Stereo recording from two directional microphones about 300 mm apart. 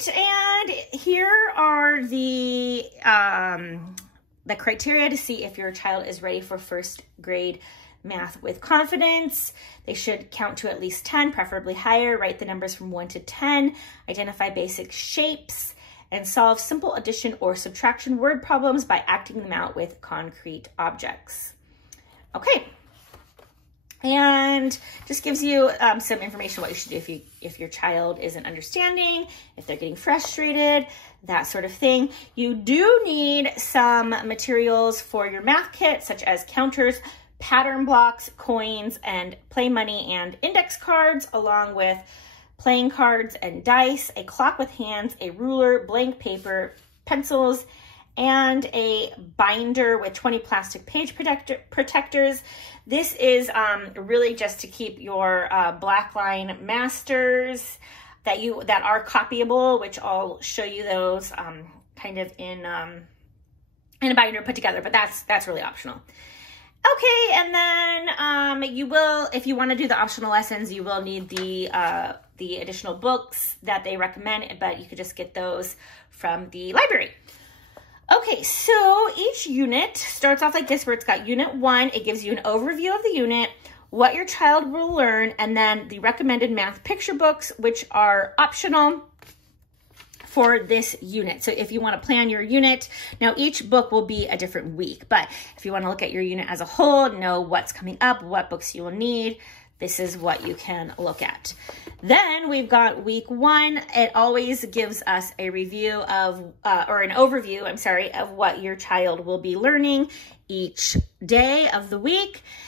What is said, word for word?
And here are the, um, the criteria to see if your child is ready for first grade math with confidence. They should count to at least ten, preferably higher, write the numbers from one to ten, identify basic shapes, and solve simple addition or subtraction word problems by acting them out with concrete objects. Okay. And just gives you um, some information what you should do if you if your child isn't understanding, if they're getting frustrated, that sort of thing. You do need some materials for your math kit, such as counters, pattern blocks, coins, and play money and index cards, along with playing cards and dice, a clock with hands, a ruler, blank paper, pencils, and a binder with twenty plastic page protector, protectors. This is um, really just to keep your uh, Blackline masters that you that are copyable, which I'll show you those um, kind of in um, in a binder put together, but that's that's really optional. Okay, and then um, you will, if you want to do the optional lessons, you will need the uh, the additional books that they recommend, but you could just get those from the library. Okay, so each unit starts off like this, where it's got unit one. It gives you an overview of the unit, what your child will learn, and then the recommended math picture books, which are optional for this unit. So if you want to plan your unit, now each book will be a different week, but if you want to look at your unit as a whole, know what's coming up, what books you will need, this is what you can look at. Then we've got week one. It always gives us a review of, uh, or an overview, I'm sorry, of what your child will be learning each day of the week.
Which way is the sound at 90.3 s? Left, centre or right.
Centre.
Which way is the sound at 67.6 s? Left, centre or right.
Centre.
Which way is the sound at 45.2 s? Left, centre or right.
Centre.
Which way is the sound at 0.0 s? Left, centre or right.
Centre.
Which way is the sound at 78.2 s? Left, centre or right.
Centre.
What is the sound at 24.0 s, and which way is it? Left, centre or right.
Speech, centre.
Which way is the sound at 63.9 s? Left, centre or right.
Centre.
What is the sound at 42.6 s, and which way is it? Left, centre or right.
Speech, centre.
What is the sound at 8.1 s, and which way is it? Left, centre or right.
A woman's voice, centre.